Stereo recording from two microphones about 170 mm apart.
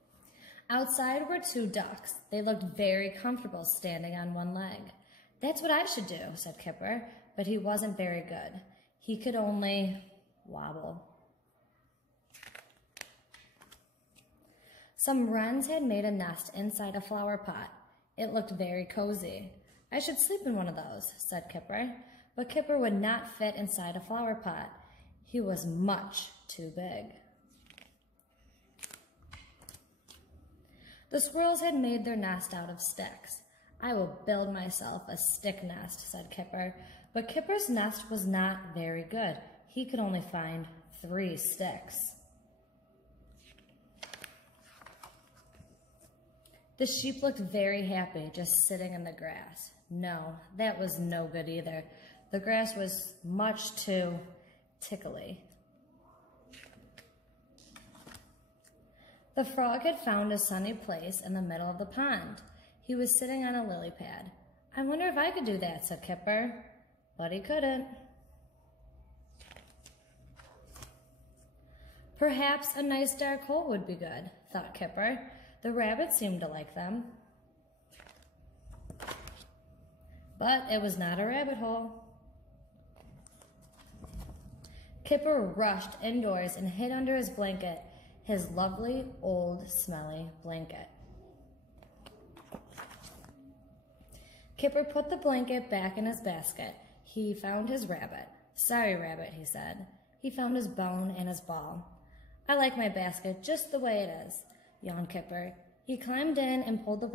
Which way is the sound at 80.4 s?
55° left (ahead or behind).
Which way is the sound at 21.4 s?
50° left (ahead or behind).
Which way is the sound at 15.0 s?
50° left (ahead or behind).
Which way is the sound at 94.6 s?
45° left (ahead or behind).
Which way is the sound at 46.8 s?
55° left (ahead or behind).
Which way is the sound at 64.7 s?
60° left (ahead or behind).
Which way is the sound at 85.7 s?
50° left (ahead or behind).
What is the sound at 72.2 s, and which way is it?
A woman's voice, 60° left (ahead or behind).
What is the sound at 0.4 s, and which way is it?
A woman's voice, 60° left (ahead or behind).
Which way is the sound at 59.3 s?
50° left (ahead or behind).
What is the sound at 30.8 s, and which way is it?
A woman's voice, 55° left (ahead or behind).